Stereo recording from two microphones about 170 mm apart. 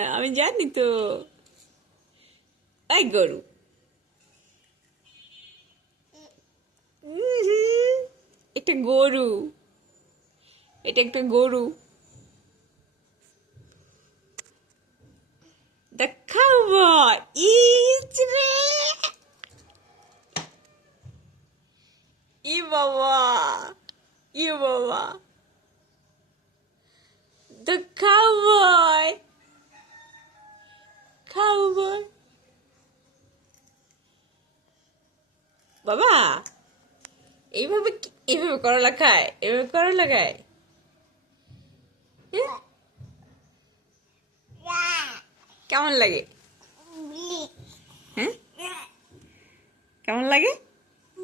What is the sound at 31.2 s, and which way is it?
Speech, 30° right (ahead or behind).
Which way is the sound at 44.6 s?
10° right (ahead or behind).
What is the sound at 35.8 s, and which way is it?
Speech, 40° right (ahead or behind).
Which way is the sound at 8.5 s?
30° right (ahead or behind).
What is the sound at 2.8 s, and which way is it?
Speech, 40° right (ahead or behind).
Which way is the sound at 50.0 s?
10° right (ahead or behind).